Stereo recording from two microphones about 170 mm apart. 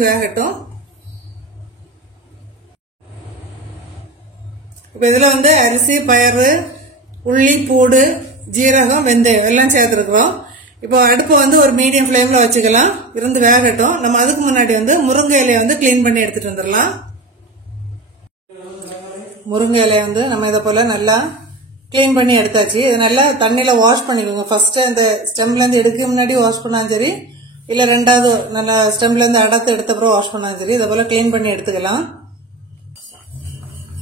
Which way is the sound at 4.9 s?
40° right (ahead or behind).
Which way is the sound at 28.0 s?
25° right (ahead or behind).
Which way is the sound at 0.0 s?
50° right (ahead or behind).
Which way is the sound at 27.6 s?
25° right (ahead or behind).